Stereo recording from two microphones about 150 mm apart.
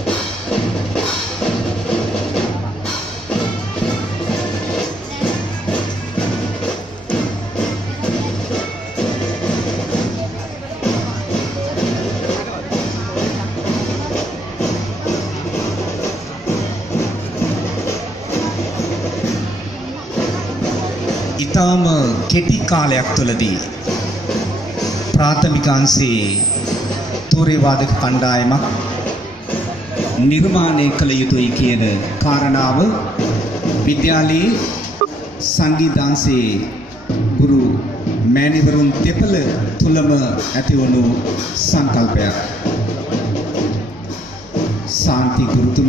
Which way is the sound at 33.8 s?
70° left (ahead or behind).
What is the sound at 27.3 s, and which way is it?
A man's voice, 25° left (ahead or behind).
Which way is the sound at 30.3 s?
40° left (ahead or behind).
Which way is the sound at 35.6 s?
70° left (ahead or behind).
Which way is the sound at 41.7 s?
70° left (ahead or behind).